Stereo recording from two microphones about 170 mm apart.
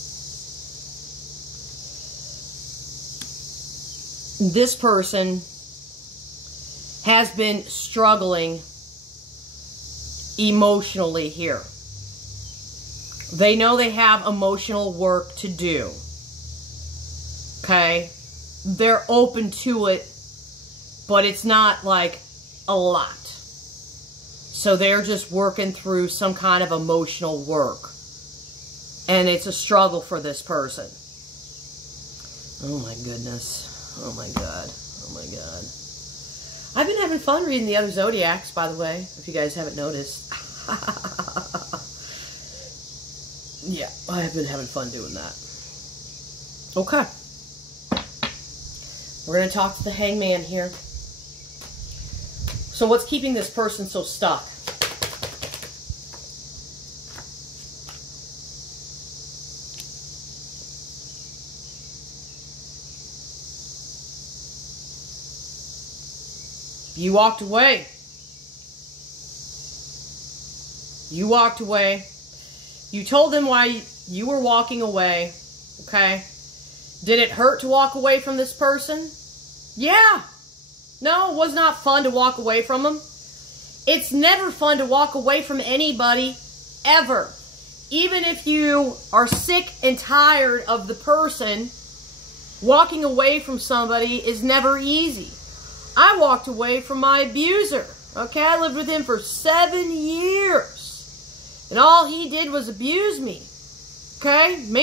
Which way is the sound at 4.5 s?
35° right (ahead or behind).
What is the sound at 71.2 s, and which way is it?
Speech, 30° right (ahead or behind).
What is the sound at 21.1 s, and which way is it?
Speech, 35° right (ahead or behind).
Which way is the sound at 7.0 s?
35° right (ahead or behind).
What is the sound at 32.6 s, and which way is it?
Speech, 30° right (ahead or behind).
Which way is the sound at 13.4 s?
35° right (ahead or behind).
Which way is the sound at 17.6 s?
35° right (ahead or behind).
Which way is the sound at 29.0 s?
30° right (ahead or behind).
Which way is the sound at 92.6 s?
25° right (ahead or behind).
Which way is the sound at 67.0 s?
30° right (ahead or behind).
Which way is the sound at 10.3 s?
30° right (ahead or behind).